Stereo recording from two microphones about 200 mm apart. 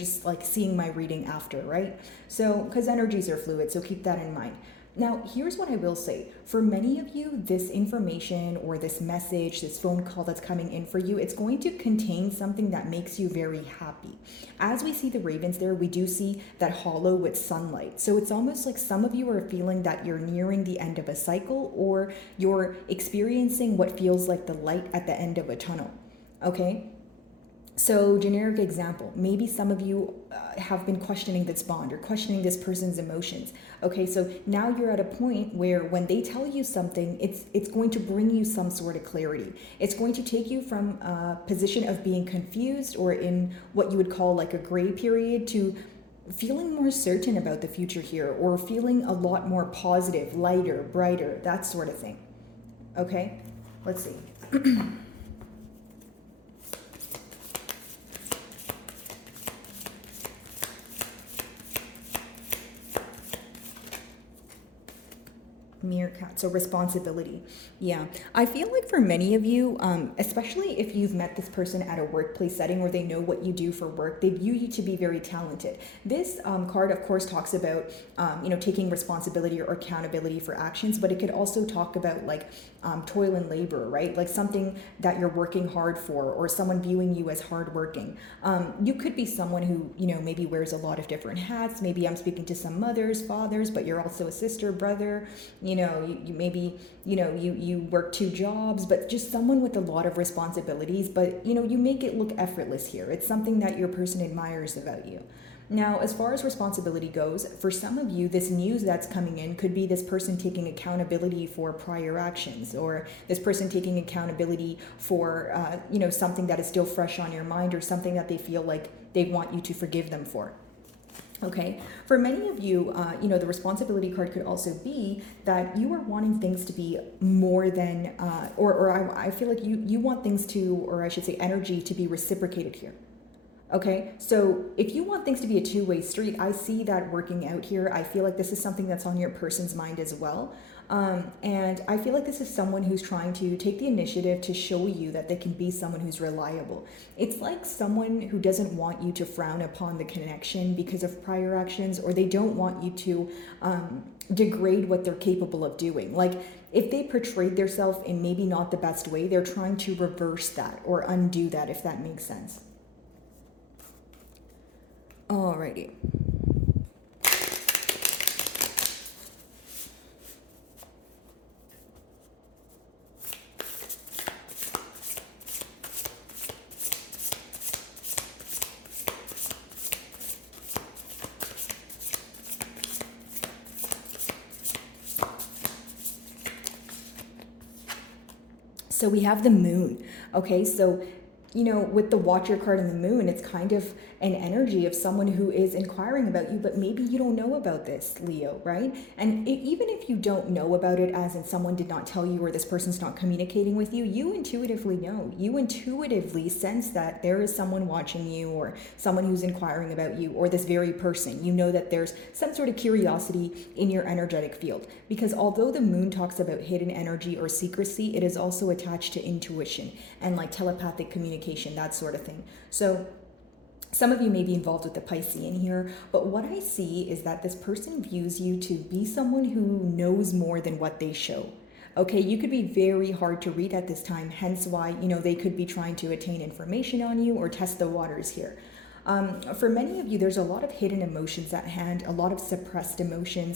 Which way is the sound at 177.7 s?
35° left (ahead or behind).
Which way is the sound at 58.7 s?
35° left (ahead or behind).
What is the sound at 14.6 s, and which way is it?
A woman's voice, 55° left (ahead or behind).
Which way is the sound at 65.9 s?
65° left (ahead or behind).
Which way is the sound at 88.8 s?
55° left (ahead or behind).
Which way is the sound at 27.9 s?
55° left (ahead or behind).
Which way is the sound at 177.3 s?
35° left (ahead or behind).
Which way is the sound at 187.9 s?
20° left (ahead or behind).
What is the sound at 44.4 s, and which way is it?
Speech, 55° left (ahead or behind).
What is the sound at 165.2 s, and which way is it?
A woman's voice, 55° left (ahead or behind).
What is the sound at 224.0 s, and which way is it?
A woman's voice, 55° left (ahead or behind).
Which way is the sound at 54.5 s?
55° left (ahead or behind).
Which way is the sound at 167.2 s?
35° left (ahead or behind).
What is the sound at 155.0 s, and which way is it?
A woman's voice, 55° left (ahead or behind).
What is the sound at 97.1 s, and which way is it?
A woman's voice, 60° left (ahead or behind).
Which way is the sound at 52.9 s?
55° left (ahead or behind).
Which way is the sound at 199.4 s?
55° left (ahead or behind).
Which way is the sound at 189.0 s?
55° left (ahead or behind).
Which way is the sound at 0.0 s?
55° left (ahead or behind).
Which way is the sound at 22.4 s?
55° left (ahead or behind).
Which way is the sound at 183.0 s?
35° left (ahead or behind).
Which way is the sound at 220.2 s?
55° left (ahead or behind).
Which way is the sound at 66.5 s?
65° left (ahead or behind).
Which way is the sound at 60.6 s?
35° left (ahead or behind).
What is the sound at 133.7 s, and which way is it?
Speech, 55° left (ahead or behind).